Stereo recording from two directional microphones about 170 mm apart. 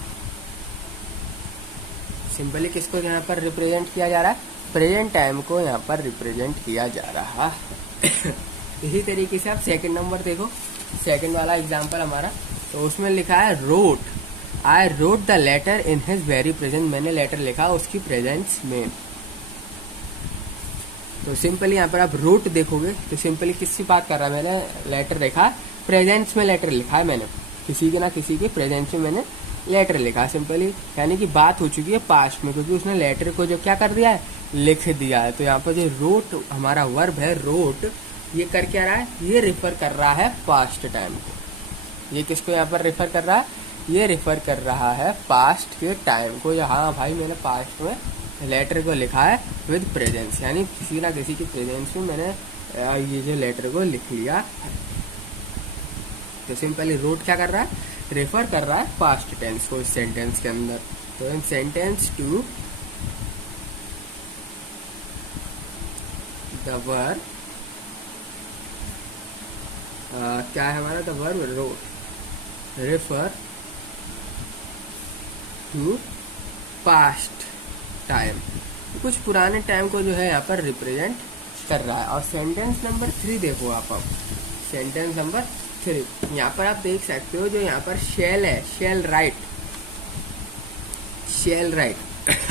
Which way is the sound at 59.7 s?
55° right (ahead or behind).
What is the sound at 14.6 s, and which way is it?
Speech, 55° right (ahead or behind).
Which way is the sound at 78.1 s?
60° right (ahead or behind).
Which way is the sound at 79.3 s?
55° right (ahead or behind).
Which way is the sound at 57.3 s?
55° right (ahead or behind).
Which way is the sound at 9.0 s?
45° right (ahead or behind).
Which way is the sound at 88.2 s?
60° right (ahead or behind).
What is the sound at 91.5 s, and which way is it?
Speech, 55° right (ahead or behind).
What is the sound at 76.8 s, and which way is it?
Speech, 60° right (ahead or behind).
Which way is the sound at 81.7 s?
30° right (ahead or behind).